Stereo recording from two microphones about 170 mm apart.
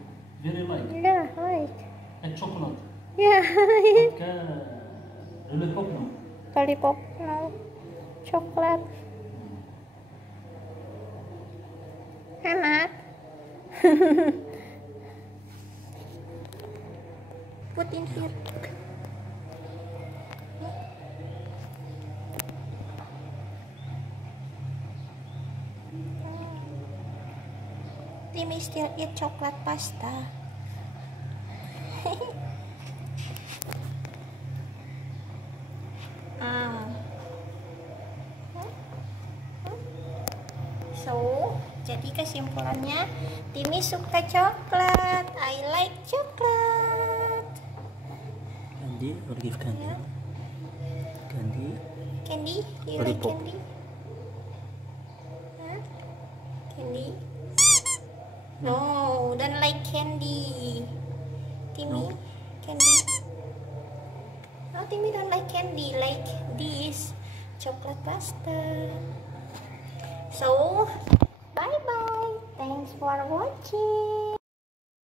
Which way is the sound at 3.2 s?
15° right (ahead or behind).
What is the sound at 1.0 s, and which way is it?
A child's voice, 10° right (ahead or behind).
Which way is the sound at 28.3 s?
55° right (ahead or behind).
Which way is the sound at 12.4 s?
15° right (ahead or behind).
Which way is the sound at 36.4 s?
20° right (ahead or behind).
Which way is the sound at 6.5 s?
10° right (ahead or behind).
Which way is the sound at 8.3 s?
10° right (ahead or behind).